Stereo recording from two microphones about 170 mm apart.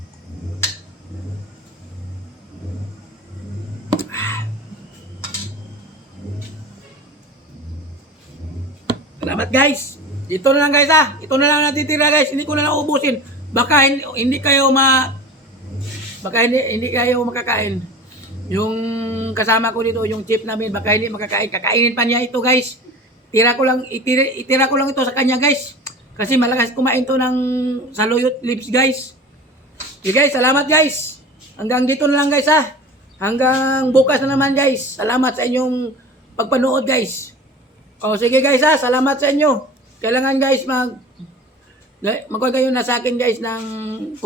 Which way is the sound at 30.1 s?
15° left (ahead or behind).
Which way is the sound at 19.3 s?
15° left (ahead or behind).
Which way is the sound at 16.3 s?
15° left (ahead or behind).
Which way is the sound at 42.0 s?
15° left (ahead or behind).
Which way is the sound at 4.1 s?
15° left (ahead or behind).